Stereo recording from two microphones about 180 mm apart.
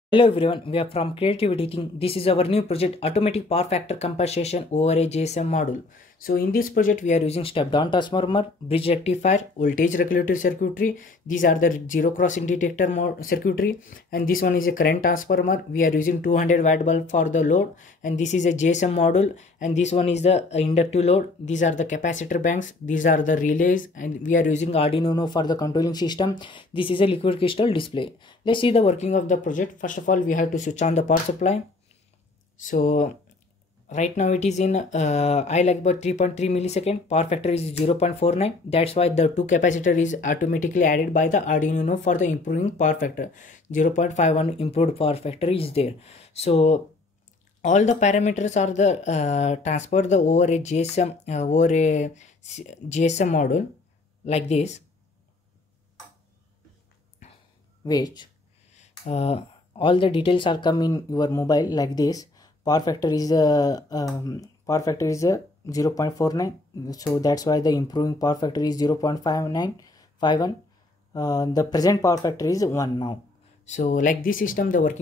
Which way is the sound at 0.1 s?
30° left (ahead or behind).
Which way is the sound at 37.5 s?
35° left (ahead or behind).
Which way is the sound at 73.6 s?
40° left (ahead or behind).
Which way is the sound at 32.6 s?
45° left (ahead or behind).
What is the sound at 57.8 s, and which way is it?
Speech, 20° left (ahead or behind).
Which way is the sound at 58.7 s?
40° left (ahead or behind).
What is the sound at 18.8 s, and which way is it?
Speech, 40° left (ahead or behind).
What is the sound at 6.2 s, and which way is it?
Speech, 55° left (ahead or behind).